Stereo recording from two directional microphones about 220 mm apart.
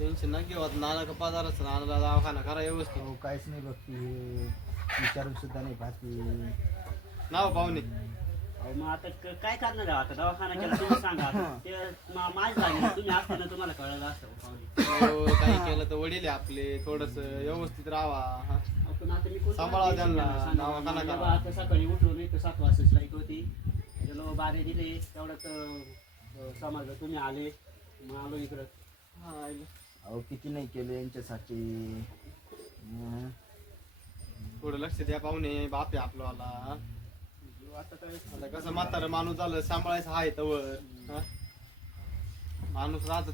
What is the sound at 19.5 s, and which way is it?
Speech, centre (ahead or behind).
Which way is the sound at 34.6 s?
Centre (ahead or behind).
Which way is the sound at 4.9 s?
5° left (ahead or behind).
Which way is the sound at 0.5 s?
Centre (ahead or behind).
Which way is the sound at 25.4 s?
15° left (ahead or behind).